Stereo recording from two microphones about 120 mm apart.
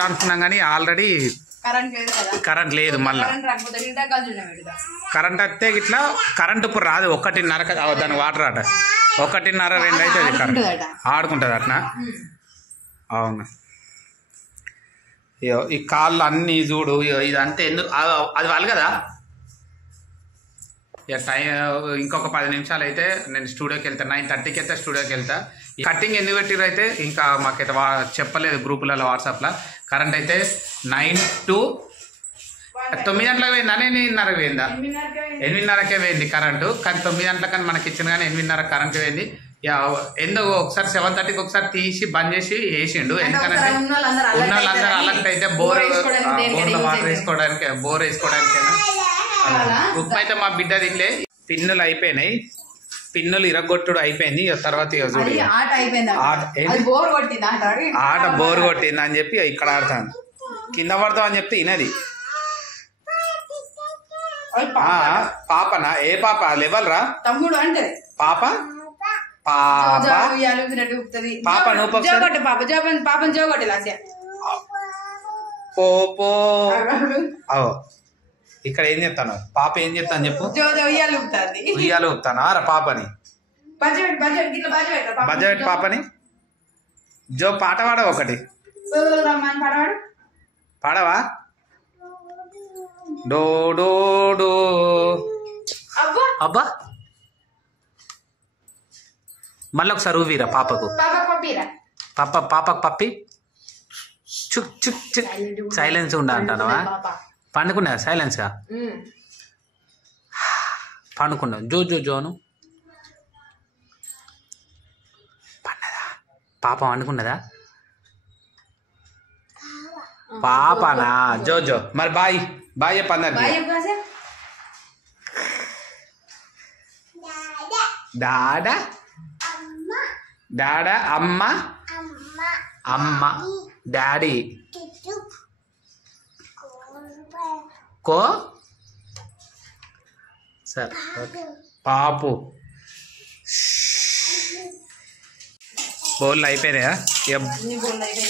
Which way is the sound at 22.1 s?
15° left (ahead or behind).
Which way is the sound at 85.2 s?
20° left (ahead or behind).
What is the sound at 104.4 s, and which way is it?
A man's voice, 20° left (ahead or behind).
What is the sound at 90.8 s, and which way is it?
Mantra, 25° left (ahead or behind).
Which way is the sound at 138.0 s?
20° left (ahead or behind).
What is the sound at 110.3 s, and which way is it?
Gasp, 20° left (ahead or behind).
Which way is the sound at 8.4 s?
15° left (ahead or behind).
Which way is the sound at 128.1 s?
20° left (ahead or behind).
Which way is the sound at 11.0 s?
30° left (ahead or behind).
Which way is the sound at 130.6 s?
25° left (ahead or behind).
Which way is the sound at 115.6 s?
25° left (ahead or behind).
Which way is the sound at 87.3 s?
20° left (ahead or behind).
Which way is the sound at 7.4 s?
10° right (ahead or behind).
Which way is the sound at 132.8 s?
10° left (ahead or behind).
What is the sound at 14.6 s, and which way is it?
Music, 75° left (ahead or behind).